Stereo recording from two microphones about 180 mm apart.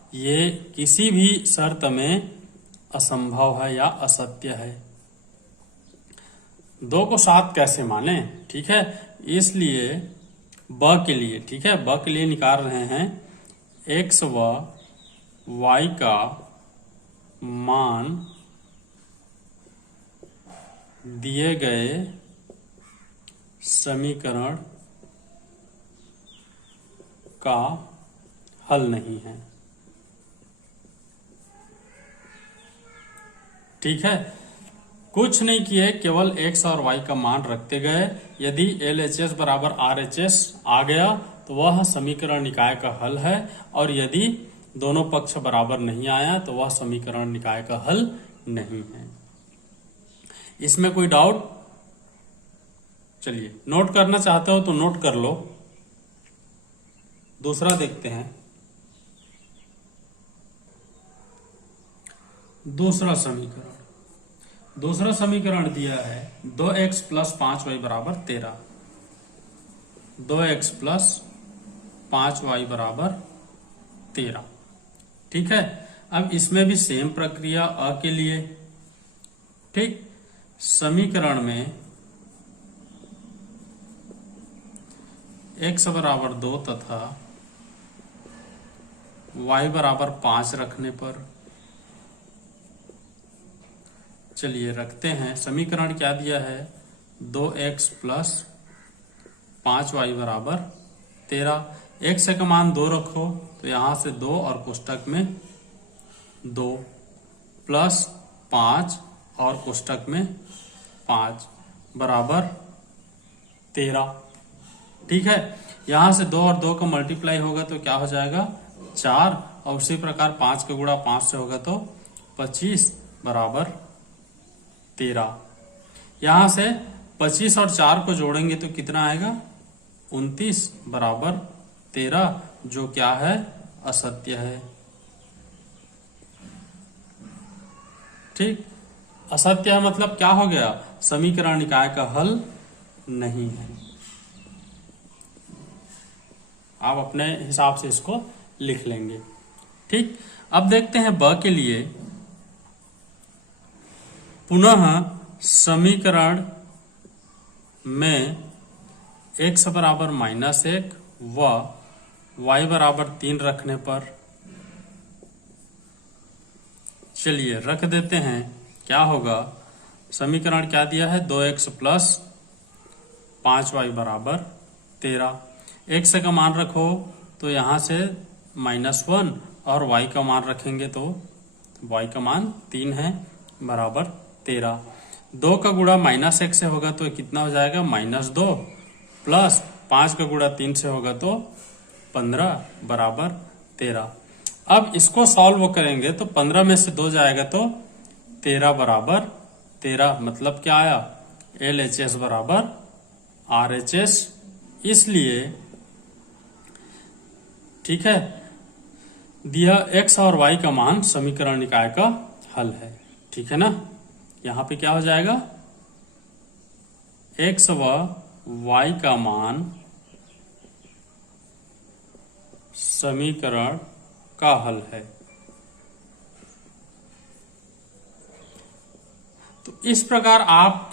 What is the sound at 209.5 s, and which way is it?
Speech, 50° left (ahead or behind).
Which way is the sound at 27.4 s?
40° left (ahead or behind).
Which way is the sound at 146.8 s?
50° left (ahead or behind).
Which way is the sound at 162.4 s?
60° left (ahead or behind).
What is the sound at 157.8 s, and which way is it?
A man's voice, 65° left (ahead or behind).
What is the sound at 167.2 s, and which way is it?
Speech, 65° left (ahead or behind).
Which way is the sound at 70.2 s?
70° left (ahead or behind).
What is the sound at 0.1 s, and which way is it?
A man's voice, 50° left (ahead or behind).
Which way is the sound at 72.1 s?
70° left (ahead or behind).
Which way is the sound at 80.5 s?
70° left (ahead or behind).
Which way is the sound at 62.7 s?
65° left (ahead or behind).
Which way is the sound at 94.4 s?
60° left (ahead or behind).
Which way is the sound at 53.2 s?
50° left (ahead or behind).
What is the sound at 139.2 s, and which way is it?
A man's voice, 45° left (ahead or behind).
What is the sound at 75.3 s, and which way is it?
A man's voice, 60° left (ahead or behind).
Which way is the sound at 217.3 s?
50° left (ahead or behind).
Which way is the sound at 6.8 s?
45° left (ahead or behind).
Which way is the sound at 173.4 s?
60° left (ahead or behind).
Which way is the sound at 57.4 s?
45° left (ahead or behind).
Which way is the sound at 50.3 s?
50° left (ahead or behind).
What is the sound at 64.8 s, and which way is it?
A man's voice, 65° left (ahead or behind).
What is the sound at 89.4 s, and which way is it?
Speech, 65° left (ahead or behind).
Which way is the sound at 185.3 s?
55° left (ahead or behind).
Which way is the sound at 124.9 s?
50° left (ahead or behind).